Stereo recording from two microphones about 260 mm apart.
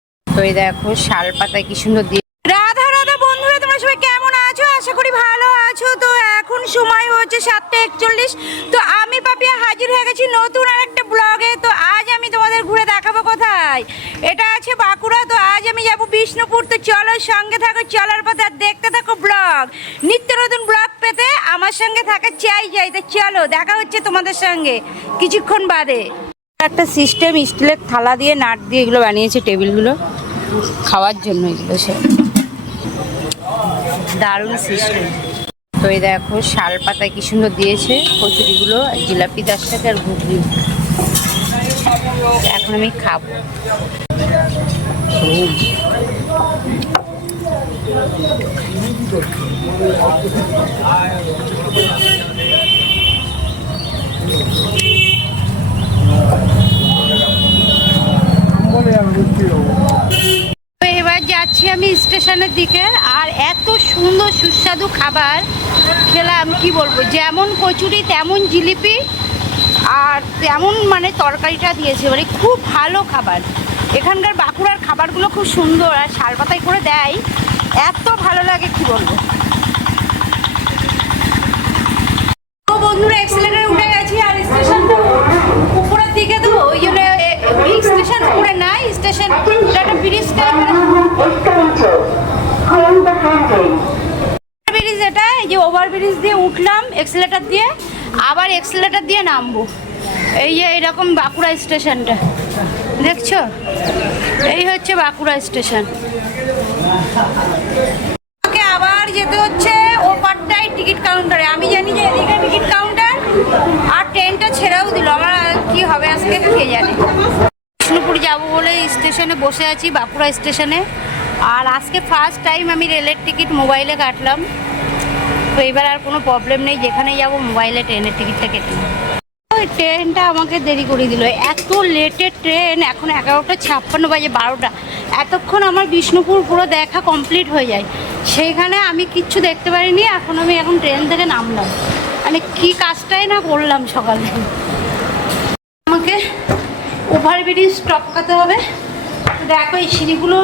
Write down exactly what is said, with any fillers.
তো এই দেখো শাল পাতায় কি সুন্দর দিয়ে। রাধা রাধা বন্ধুরা, তোমরা সবাই কেমন আছো? আশা করি ভালো আছো। তো এখন সময় হচ্ছে সাতটা একচল্লিশ। তো আমি পাপিয়া হাজির হয়ে গেছি নতুন আর একটা ব্লগে। তো আজ আমি তোমাদের ঘুরে দেখাবো কোথায়, এটা আছে বাঁকুড়া। তো আজ আমি যাবো বিষ্ণুপুর। তো চলো সঙ্গে থাকো, চলার পথে আর দেখতে থাকো ব্লগ। নিত্য নতুন ব্লগ পেতে আমার সঙ্গে থাকা চাই যাই। তো চলো দেখা হচ্ছে তোমাদের সঙ্গে কিছুক্ষণ বাদে। একটা সিস্টেম স্টিলের থালা দিয়ে নাট দিয়ে এগুলো বানিয়েছে, টেবিলগুলো খাওয়ার জন্য এগুলো সে দারুণ সিস্টেম। তো এই দেখো শাল পাতায় কি সুন্দর দিয়েছে কচুরিগুলো, জিলাপি তার সাথে আর ঘুগনি। এখন আমি খাবো। এবার যাচ্ছি আমি স্টেশনের দিকে। আর এত সুন্দর সুস্বাদু খাবার খেলাম কি বলবো, যেমন কচুরি তেমন জিলিপি আর তেমন মানে তরকারিটা দিয়েছে, মানে খুব ভালো খাবার। এখানকার বাঁকুড়ার খাবারগুলো খুব সুন্দর আর শাল পাতায় করে দেয়, এত ভালো লাগে কি বলবো। তো বন্ধুরা এক্সেলেটারে উঠে গেছি আর স্টেশনটা উপরের দিকে, তো ওই জন্য স্টেশন উপরে নাই, স্টেশন একটা ব্রিজ ব্রিজ এটা, এই যে ওভার ব্রিজ দিয়ে উঠলাম এক্সেলেটার দিয়ে, আবার এক্সেলেটার দিয়ে নামবো। এই যে এরকম বাঁকুড়া স্টেশনটা দেখছো, এই হচ্ছে বাঁকুড়া স্টেশন। ওকে আবার যেতে হচ্ছে ওপারটাই টিকিট কাউন্টারে। আমি জানি যে এদিকে টিকিট কাউন্টার, আর ট্রেনটা ছেড়েও দিল, আমার কি হবে আজকে কে জানে। বিষ্ণুপুর যাবো বলে স্টেশনে বসে আছি, বাঁকুড়া স্টেশনে। আর আজকে ফার্স্ট টাইম আমি রেলের টিকিট মোবাইলে কাটলাম। তো এবার আর কোনো প্রবলেম নেই, যেখানে যাবো মোবাইলে ট্রেনের টিকিটটা কেটে নেব। ওই ট্রেনটা আমাকে দেরি করে দিল, এত লেটের ট্রেন, এখন এগারোটা ছাপ্পান্ন বাজে, বারোটা। এতক্ষণ আমার বিষ্ণুপুর পুরো দেখা কমপ্লিট হয়ে যায়, সেইখানে আমি কিচ্ছু দেখতে পারিনি। এখন আমি এখন ট্রেন থেকে নামলাম, মানে কি কাজটাই না করলাম সকালে। আমাকে ওভারব্রিজ স্টপ করতে হবে। দেখো এই সিঁড়িগুলো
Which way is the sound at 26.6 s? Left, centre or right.
Centre.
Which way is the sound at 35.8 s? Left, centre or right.
Centre.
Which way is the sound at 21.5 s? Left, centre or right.
Centre.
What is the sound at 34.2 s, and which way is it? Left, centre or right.
A woman's voice, left.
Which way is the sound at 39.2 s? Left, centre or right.
Centre.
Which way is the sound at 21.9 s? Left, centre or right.
Centre.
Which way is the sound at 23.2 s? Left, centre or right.
Left.